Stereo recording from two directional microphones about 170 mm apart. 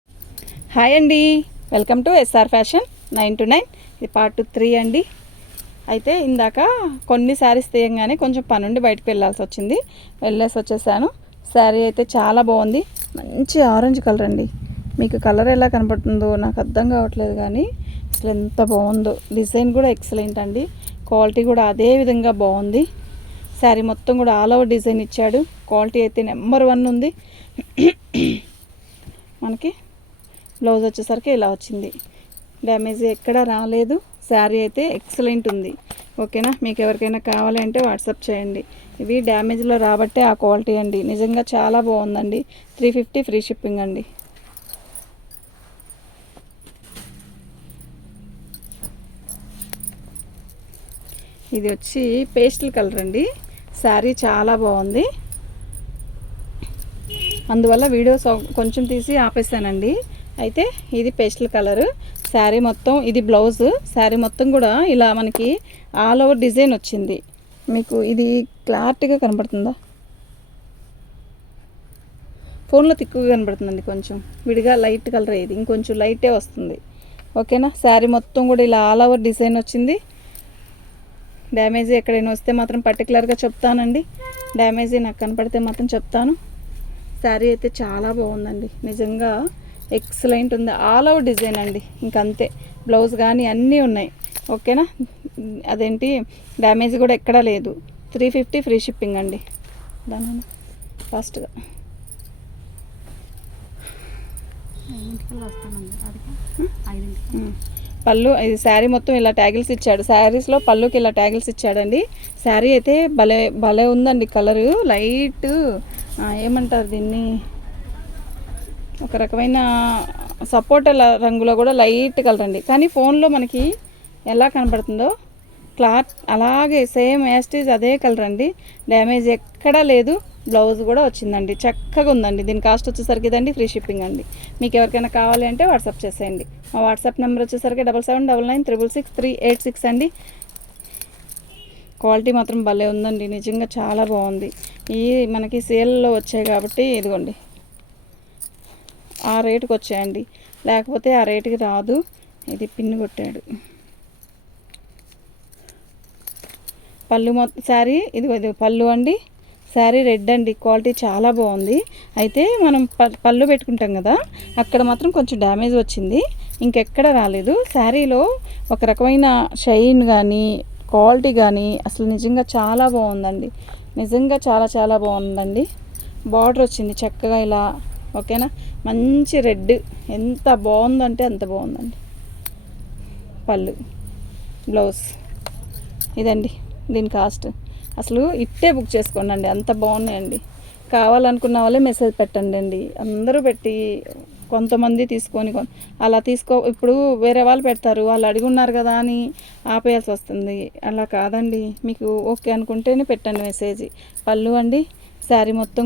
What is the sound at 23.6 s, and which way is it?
Speech, 35° left (ahead or behind).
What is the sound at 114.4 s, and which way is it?
Speech, 30° left (ahead or behind).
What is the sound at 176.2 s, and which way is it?
Speech, 45° left (ahead or behind).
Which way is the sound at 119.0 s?
55° left (ahead or behind).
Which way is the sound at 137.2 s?
45° left (ahead or behind).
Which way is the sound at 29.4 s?
45° left (ahead or behind).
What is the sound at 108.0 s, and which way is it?
A woman's voice, 45° left (ahead or behind).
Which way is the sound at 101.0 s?
40° left (ahead or behind).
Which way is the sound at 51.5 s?
50° left (ahead or behind).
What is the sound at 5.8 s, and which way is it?
A woman's voice, 40° left (ahead or behind).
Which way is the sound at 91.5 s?
50° left (ahead or behind).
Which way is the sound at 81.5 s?
45° left (ahead or behind).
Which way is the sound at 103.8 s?
55° left (ahead or behind).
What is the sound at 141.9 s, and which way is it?
Speech, 45° left (ahead or behind).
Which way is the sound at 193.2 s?
50° left (ahead or behind).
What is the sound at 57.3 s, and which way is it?
Speech, 40° left (ahead or behind).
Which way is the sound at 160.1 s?
40° left (ahead or behind).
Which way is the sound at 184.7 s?
45° left (ahead or behind).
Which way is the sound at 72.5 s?
30° left (ahead or behind).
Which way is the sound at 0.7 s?
45° left (ahead or behind).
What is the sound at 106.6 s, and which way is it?
A woman's voice, 50° left (ahead or behind).